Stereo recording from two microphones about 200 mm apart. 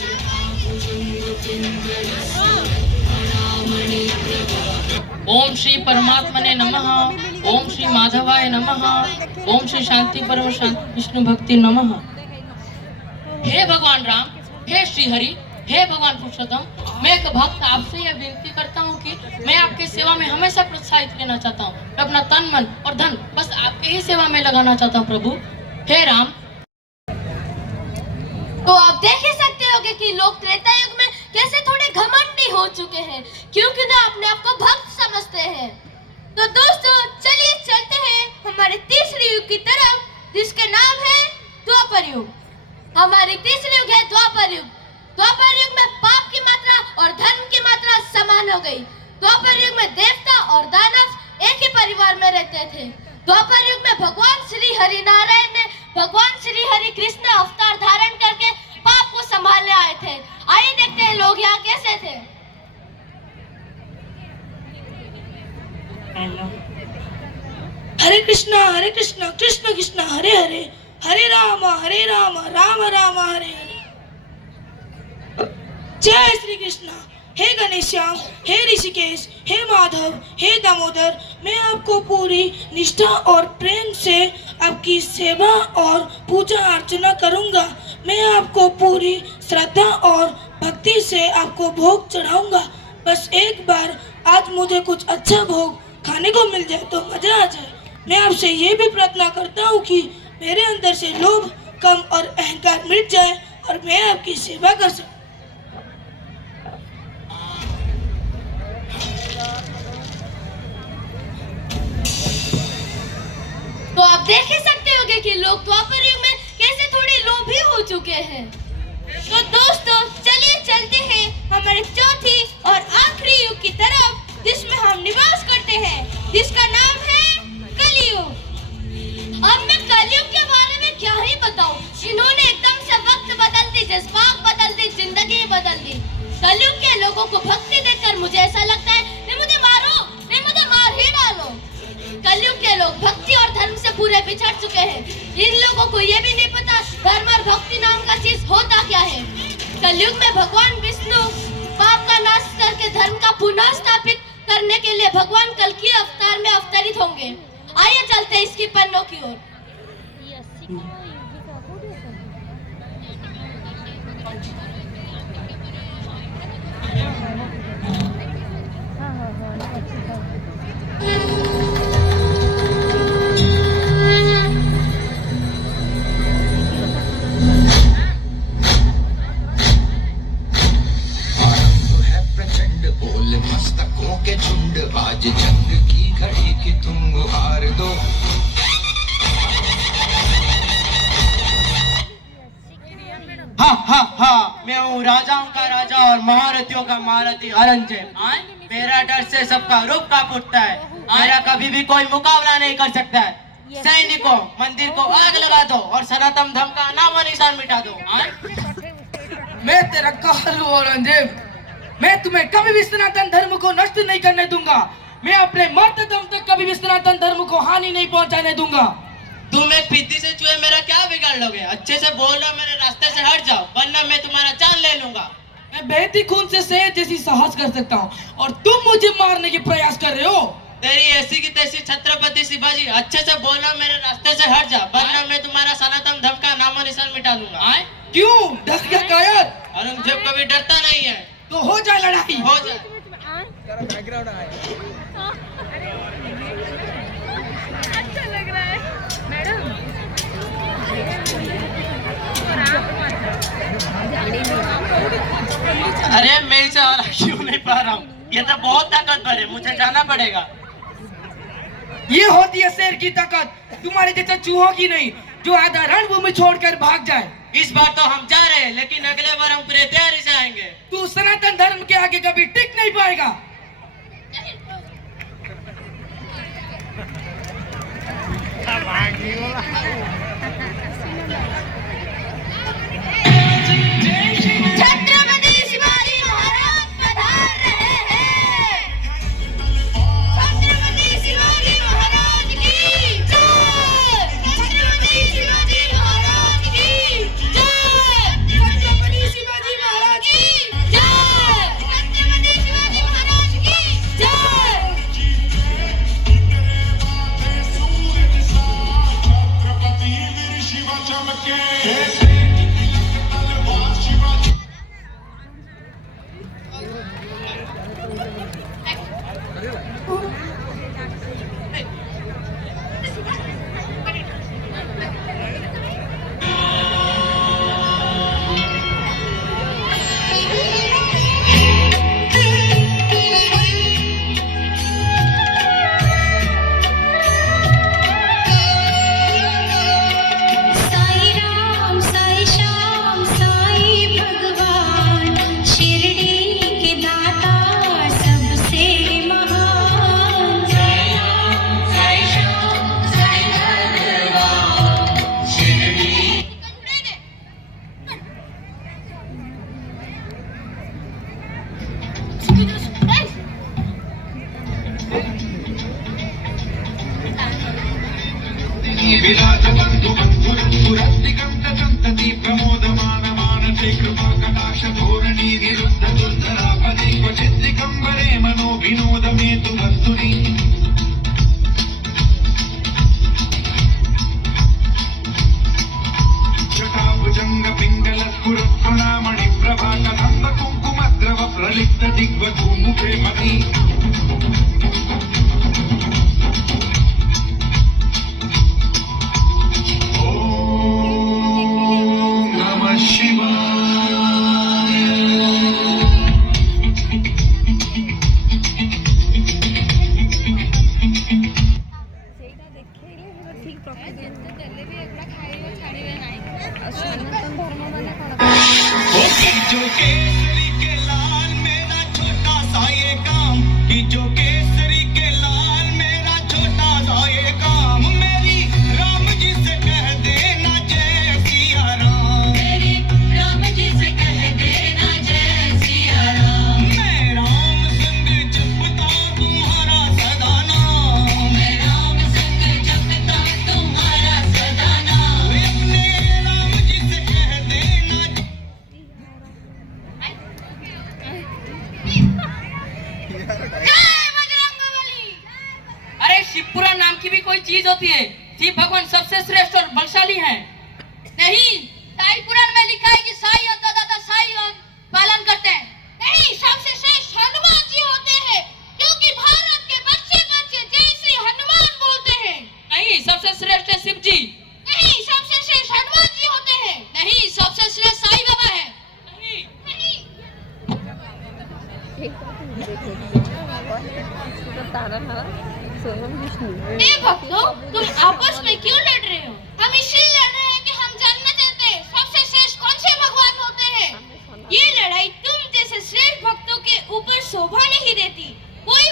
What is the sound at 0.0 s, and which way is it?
A woman's voice, 35° left (ahead or behind).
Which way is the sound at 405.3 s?
55° left (ahead or behind).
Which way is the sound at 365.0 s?
65° left (ahead or behind).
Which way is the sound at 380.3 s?
65° left (ahead or behind).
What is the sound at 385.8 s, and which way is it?
Music, 65° left (ahead or behind).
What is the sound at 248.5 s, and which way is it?
Hubbub, 40° left (ahead or behind).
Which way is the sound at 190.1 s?
35° left (ahead or behind).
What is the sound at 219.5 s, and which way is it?
Speech, 40° left (ahead or behind).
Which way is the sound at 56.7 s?
30° left (ahead or behind).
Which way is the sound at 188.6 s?
60° left (ahead or behind).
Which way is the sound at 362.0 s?
65° left (ahead or behind).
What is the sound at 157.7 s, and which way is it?
A woman's voice, 30° left (ahead or behind).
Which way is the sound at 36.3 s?
45° left (ahead or behind).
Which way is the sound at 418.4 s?
70° left (ahead or behind).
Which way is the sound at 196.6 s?
45° left (ahead or behind).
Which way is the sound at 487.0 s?
25° left (ahead or behind).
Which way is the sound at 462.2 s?
60° left (ahead or behind).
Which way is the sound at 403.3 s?
30° left (ahead or behind).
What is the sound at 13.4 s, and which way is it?
A woman's voice, 30° left (ahead or behind).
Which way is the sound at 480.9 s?
30° left (ahead or behind).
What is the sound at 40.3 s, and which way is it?
A woman's voice, 45° left (ahead or behind).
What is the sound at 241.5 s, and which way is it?
A man's voice, 35° left (ahead or behind).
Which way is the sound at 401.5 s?
35° left (ahead or behind).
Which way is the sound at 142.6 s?
35° left (ahead or behind).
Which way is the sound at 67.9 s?
30° left (ahead or behind).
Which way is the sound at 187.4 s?
35° left (ahead or behind).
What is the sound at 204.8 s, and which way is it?
A man's voice, 40° left (ahead or behind).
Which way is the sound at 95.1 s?
30° left (ahead or behind).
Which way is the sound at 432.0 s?
60° left (ahead or behind).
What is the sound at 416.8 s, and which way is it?
Hubbub, 45° left (ahead or behind).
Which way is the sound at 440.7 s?
65° left (ahead or behind).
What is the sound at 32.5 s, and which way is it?
A woman's voice, 35° left (ahead or behind).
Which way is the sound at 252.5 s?
50° left (ahead or behind).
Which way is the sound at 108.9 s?
35° left (ahead or behind).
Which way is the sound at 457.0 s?
60° left (ahead or behind).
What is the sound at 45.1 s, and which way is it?
A woman's voice, 45° left (ahead or behind).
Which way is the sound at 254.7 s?
55° left (ahead or behind).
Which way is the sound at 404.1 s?
25° left (ahead or behind).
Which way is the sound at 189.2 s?
35° left (ahead or behind).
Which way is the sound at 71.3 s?
35° left (ahead or behind).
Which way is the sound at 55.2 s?
65° left (ahead or behind).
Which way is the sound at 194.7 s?
55° left (ahead or behind).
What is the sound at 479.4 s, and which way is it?
Children playing, 25° left (ahead or behind).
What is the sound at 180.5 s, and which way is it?
Vehicle, 55° left (ahead or behind).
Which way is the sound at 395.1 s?
60° left (ahead or behind).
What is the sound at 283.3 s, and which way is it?
Music, 70° left (ahead or behind).